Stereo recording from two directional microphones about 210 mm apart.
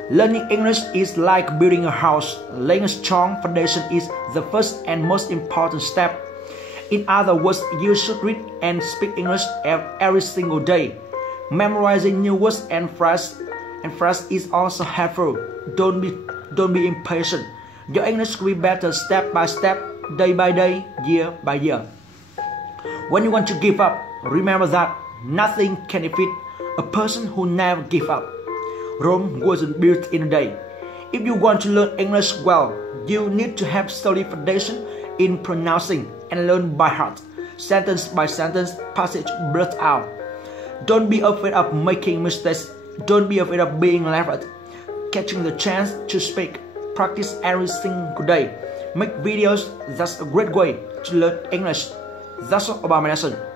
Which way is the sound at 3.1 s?
5° right (ahead or behind).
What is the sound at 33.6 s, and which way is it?
Speech, centre (ahead or behind).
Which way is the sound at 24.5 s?
5° right (ahead or behind).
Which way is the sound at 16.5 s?
5° right (ahead or behind).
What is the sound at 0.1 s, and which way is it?
A man's voice, 5° right (ahead or behind).